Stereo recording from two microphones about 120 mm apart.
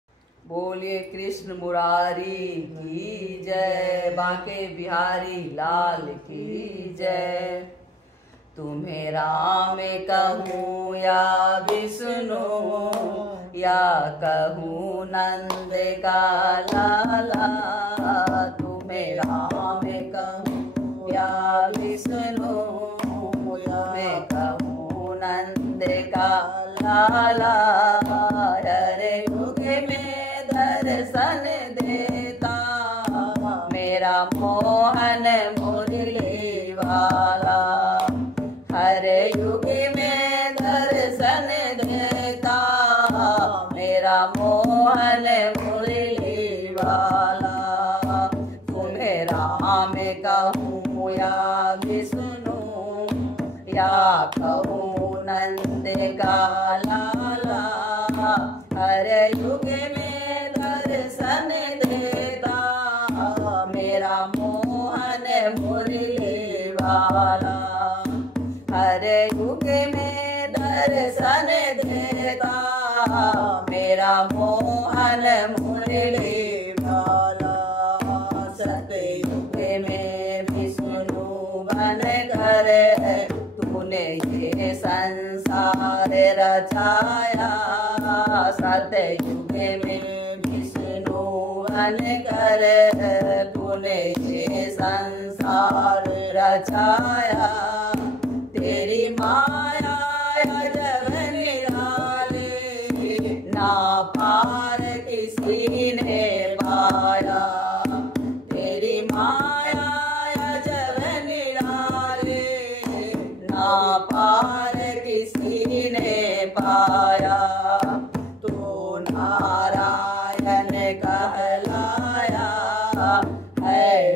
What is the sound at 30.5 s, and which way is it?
Music, 20° left (ahead or behind).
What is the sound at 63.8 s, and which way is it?
Music, 20° left (ahead or behind).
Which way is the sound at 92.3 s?
20° left (ahead or behind).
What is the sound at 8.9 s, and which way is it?
Speech, 25° left (ahead or behind).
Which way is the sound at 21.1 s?
20° left (ahead or behind).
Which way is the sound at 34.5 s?
20° left (ahead or behind).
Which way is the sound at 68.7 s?
25° left (ahead or behind).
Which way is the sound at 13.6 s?
25° left (ahead or behind).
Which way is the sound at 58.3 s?
20° left (ahead or behind).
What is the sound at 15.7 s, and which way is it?
Speech, 25° left (ahead or behind).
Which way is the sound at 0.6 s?
25° left (ahead or behind).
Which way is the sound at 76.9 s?
45° right (ahead or behind).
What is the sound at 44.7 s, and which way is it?
Mantra, 20° left (ahead or behind).